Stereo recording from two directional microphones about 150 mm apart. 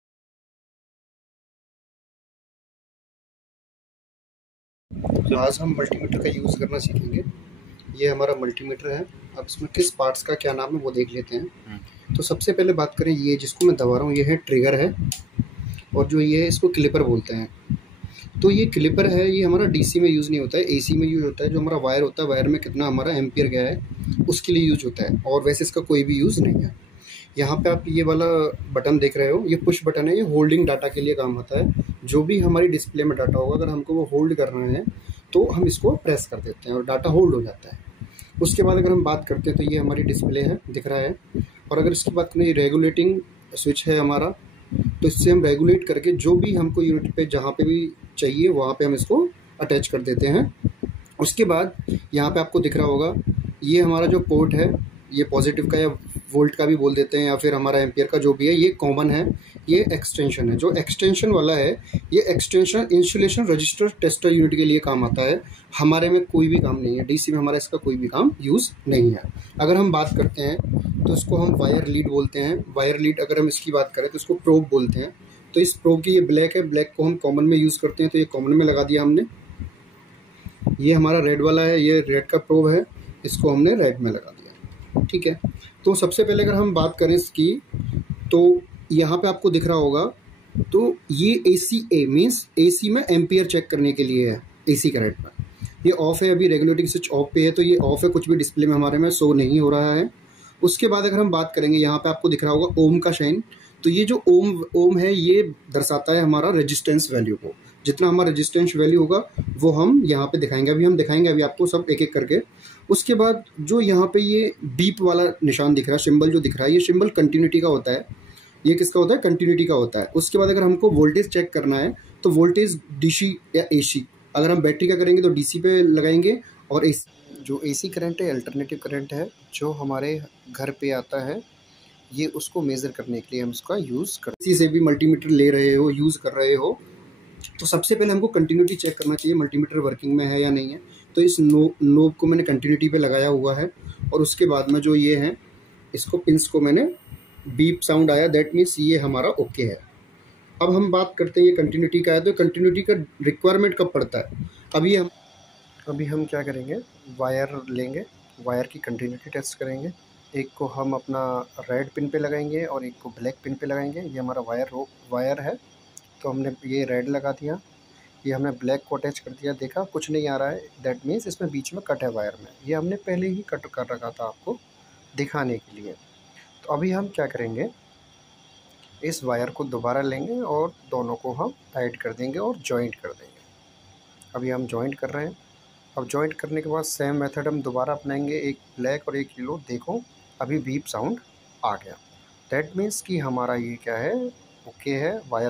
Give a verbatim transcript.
तो आज हम मल्टीमीटर का यूज़ करना सीखेंगे। ये हमारा मल्टीमीटर है। अब इसमें किस पार्ट्स का क्या नाम है वो देख लेते हैं। तो सबसे पहले बात करें, ये जिसको मैं दबा रहा हूँ ये है ट्रिगर है, और जो ये है इसको क्लिपर बोलते हैं। तो ये क्लिपर है, ये हमारा डीसी में यूज़ नहीं होता है, एसी में यूज़ होता है। जो हमारा वायर होता है, वायर में कितना हमारा एम्पियर गया है उसके लिए यूज़ होता है, और वैसे इसका कोई भी यूज़ नहीं है। यहाँ पे आप ये वाला बटन देख रहे हो, ये पुश बटन है, ये होल्डिंग डाटा के लिए काम आता है। जो भी हमारी डिस्प्ले में डाटा होगा, अगर हमको वो होल्ड करना है तो हम इसको प्रेस कर देते हैं और डाटा होल्ड हो जाता है। उसके बाद अगर हम बात करते हैं तो ये हमारी डिस्प्ले है, दिख रहा है। और अगर इसकी बात करें, ये रेगुलेटिंग स्विच है हमारा, तो इससे हम रेगुलेट करके जो भी हमको यूनिट पे जहाँ पे भी चाहिए वहाँ पे हम इसको अटैच कर देते हैं। उसके बाद यहाँ पे आपको दिख रहा होगा, ये हमारा जो पोर्ट है, ये पॉजिटिव का या वोल्ट का भी बोल देते हैं, या फिर हमारा एम्पियर का जो भी है, ये कॉमन है। ये एक्सटेंशन है, जो एक्सटेंशन वाला है ये extension insulation register tester unit के लिए काम आता है। हमारे में कोई भी काम नहीं है, डीसी में हमारा इसका कोई भी काम यूज़ नहीं है। अगर हम बात करते हैं तो इसको हम वायर लीड बोलते हैं। वायर लीड अगर हम इसकी बात करें तो इसको प्रोब बोलते हैं। तो इस प्रोब की ये ब्लैक है, ब्लैक को हम कॉमन में यूज़ करते हैं, तो ये कॉमन में लगा दिया हमने। ये हमारा रेड वाला है, ये रेड का प्रोब है, इसको हमने रेड में लगा दिया, ठीक है। तो सबसे पहले अगर हम बात करें इसकी, तो यहाँ पे आपको दिख रहा होगा, तो ये ए सी ए मीन्स ए सी में एम्पियर चेक करने के लिए है, ए सी करंट में। ये ऑफ है, अभी रेगुलेटिंग स्विच ऑफ पे है, तो ये ऑफ है, कुछ भी डिस्प्ले में हमारे में शो नहीं हो रहा है। उसके बाद अगर हम बात करेंगे, यहाँ पे आपको दिख रहा होगा ओम का साइन। तो ये जो ओम ओम है ये दर्शाता है हमारा रेजिस्टेंस वैल्यू को। जितना हमारा रेजिस्टेंस वैल्यू होगा वो हम यहाँ पे दिखाएंगे, अभी हम दिखाएंगे अभी आपको सब एक एक करके। उसके बाद जो यहाँ पे ये बीप वाला निशान दिख रहा है, सिंबल जो दिख रहा है, ये सिंबल कंटिन्यूटी का होता है। ये किसका होता है? कंटिन्यूटी का होता है। उसके बाद अगर हमको वोल्टेज चेक करना है तो वोल्टेज डीसी या एसी, अगर हम बैटरी का करेंगे तो डीसी पे लगाएंगे, और एसी जो एसी करंट है, अल्टरनेटिव करंट है, जो हमारे घर पे आता है, ये उसको मेज़र करने के लिए हम इसका यूज़ करते हैं। किसी से भी मल्टीमीटर ले रहे हो, यूज़ कर रहे हो, तो सबसे पहले हमको कंटिन्यूटी चेक करना चाहिए, मल्टीमीटर वर्किंग में है या नहीं है। तो इस नो नोब को मैंने कंटिन्यूटी पे लगाया हुआ है, और उसके बाद में जो ये है, इसको पिंस को मैंने बीप साउंड आया, दैट मीन्स ये हमारा ओके है। अब हम बात करते हैं ये कंटिन्यूटी का है, तो कंटिन्यूटी का रिक्वायरमेंट कब पड़ता है। अभी हम अभी हम क्या करेंगे, वायर लेंगे, वायर की कंटिन्यूटी टेस्ट करेंगे। एक को हम अपना रेड पिन पे लगाएंगे और एक को ब्लैक पिन पे लगाएंगे। ये हमारा वायर वायर है, तो हमने ये रेड लगा दिया, ये हमने ब्लैक को अटैच कर दिया। देखा कुछ नहीं आ रहा है, दैट मीन्स इसमें बीच में कट है वायर में। ये हमने पहले ही कट कर रखा था आपको दिखाने के लिए। तो अभी हम क्या करेंगे, इस वायर को दोबारा लेंगे और दोनों को हम टाइट कर देंगे और जॉइंट कर देंगे। अभी हम जॉइंट कर रहे हैं। अब जॉइंट करने के बाद सेम मेथड हम दोबारा अपनाएंगे, एक ब्लैक और एक येलो। देखो अभी बीप साउंड आ गया, दैट मीन्स कि हमारा ये क्या है, ओके है, वायर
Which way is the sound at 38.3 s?
40° right (ahead or behind).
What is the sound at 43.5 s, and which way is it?
Speech, 35° right (ahead or behind).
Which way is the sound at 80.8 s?
45° right (ahead or behind).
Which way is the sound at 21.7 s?
45° right (ahead or behind).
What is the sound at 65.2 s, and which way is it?
Speech, 40° right (ahead or behind).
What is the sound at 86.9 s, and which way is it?
Speech, 45° right (ahead or behind).